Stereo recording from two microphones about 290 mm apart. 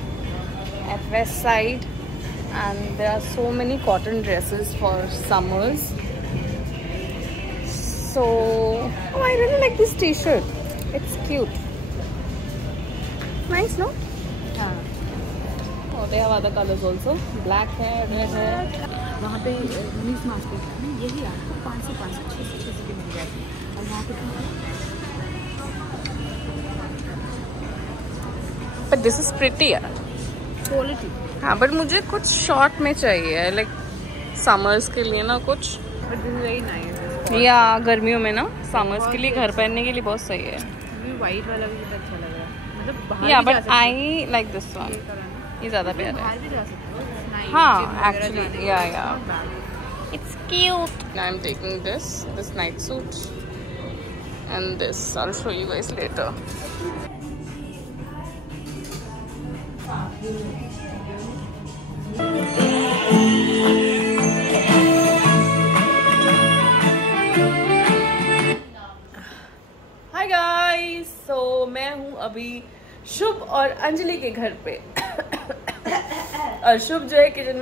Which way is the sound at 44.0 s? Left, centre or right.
Centre.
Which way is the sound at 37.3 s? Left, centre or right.
Centre.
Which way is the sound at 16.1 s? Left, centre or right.
Right.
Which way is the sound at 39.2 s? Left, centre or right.
Centre.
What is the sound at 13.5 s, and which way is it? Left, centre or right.
Speech, centre.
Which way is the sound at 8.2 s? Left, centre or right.
Centre.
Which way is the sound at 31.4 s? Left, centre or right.
Centre.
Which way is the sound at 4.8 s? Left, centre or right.
Centre.